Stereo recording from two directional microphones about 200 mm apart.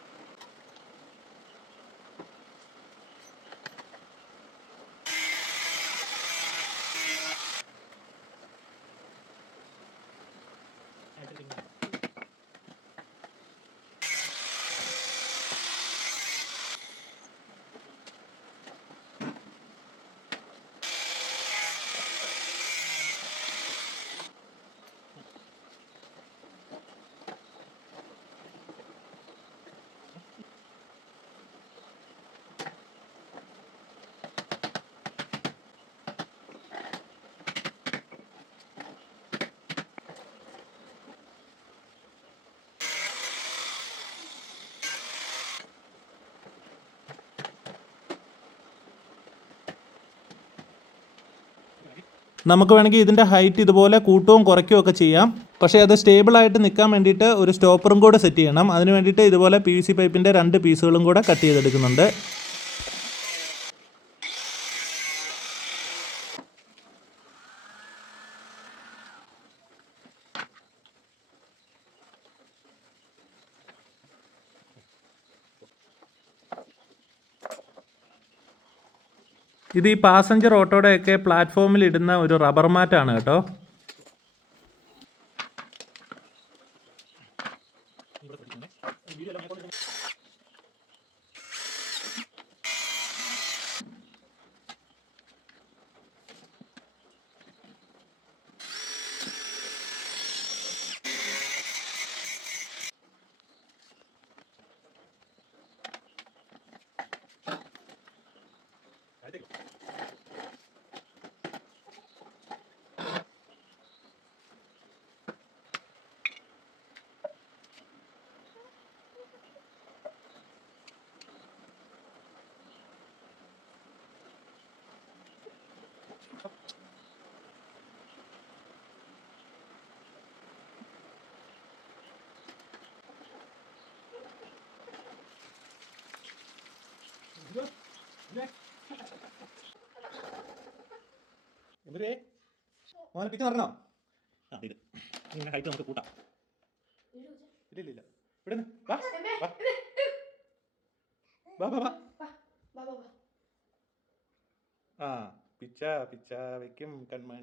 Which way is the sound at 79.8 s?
10° left (ahead or behind).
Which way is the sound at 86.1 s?
Centre (ahead or behind).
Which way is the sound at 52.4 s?
20° left (ahead or behind).